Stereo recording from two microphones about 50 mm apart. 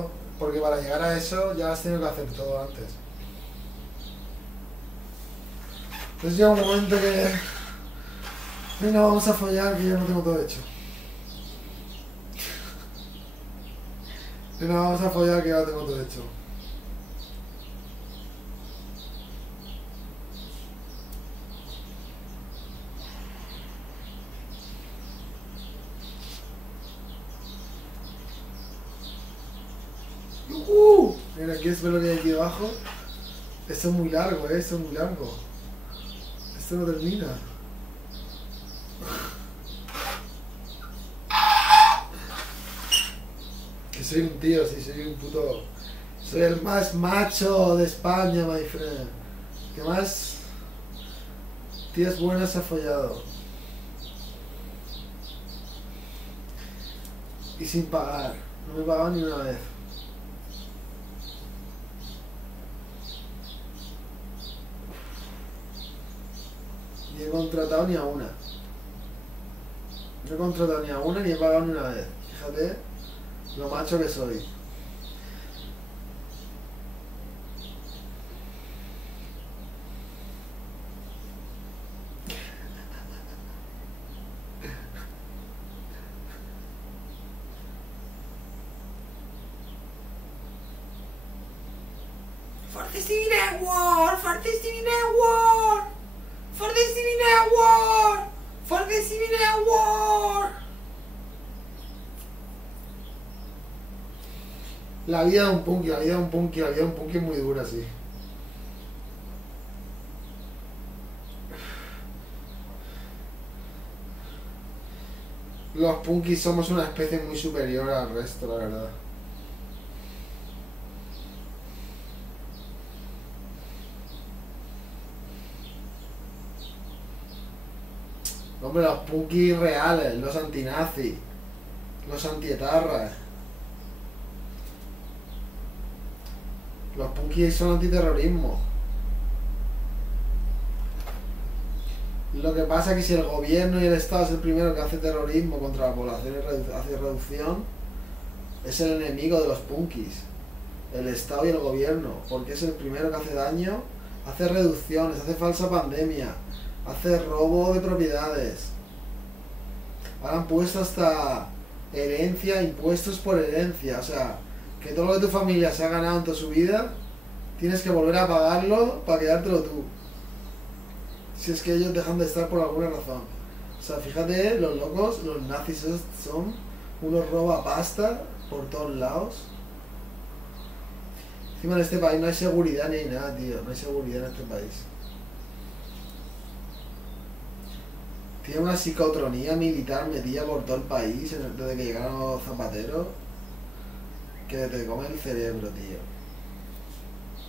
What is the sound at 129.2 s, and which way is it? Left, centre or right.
Speech, centre.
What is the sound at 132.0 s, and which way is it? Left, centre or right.
Speech, centre.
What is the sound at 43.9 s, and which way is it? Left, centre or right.
Speech, centre.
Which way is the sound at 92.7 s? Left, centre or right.
Right.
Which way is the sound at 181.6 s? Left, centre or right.
Centre.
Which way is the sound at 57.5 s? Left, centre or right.
Right.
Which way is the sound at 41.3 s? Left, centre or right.
Centre.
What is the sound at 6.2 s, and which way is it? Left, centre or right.
Bird, centre.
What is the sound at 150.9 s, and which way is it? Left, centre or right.
Speech, centre.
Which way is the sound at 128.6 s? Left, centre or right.
Centre.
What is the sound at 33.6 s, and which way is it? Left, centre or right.
Speech, right.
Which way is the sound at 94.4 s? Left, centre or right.
Right.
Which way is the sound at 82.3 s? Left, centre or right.
Right.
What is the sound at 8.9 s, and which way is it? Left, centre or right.
Bird, centre.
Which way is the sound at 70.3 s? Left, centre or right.
Centre.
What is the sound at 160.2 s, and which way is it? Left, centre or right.
Speech, right.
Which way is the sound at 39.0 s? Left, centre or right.
Right.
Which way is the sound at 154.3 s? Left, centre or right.
Centre.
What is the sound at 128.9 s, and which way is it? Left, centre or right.
Speech, centre.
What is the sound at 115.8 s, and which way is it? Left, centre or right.
Speech, centre.